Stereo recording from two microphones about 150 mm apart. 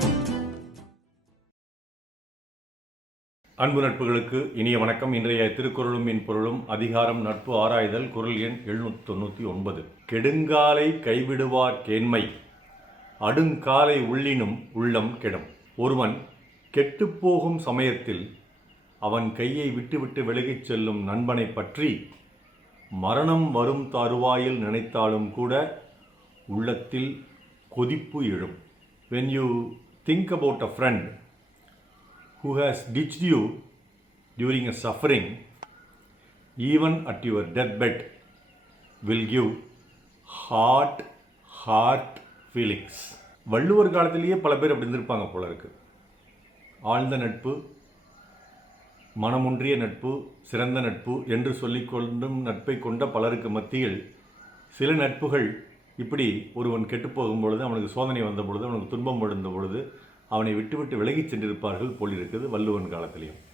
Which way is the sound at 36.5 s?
10° right (ahead or behind).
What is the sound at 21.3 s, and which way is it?
Speech, 10° right (ahead or behind).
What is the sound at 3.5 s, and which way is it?
Speech, 10° right (ahead or behind).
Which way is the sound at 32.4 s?
10° right (ahead or behind).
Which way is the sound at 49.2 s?
10° right (ahead or behind).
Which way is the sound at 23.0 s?
10° right (ahead or behind).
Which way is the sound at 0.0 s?
Centre (ahead or behind).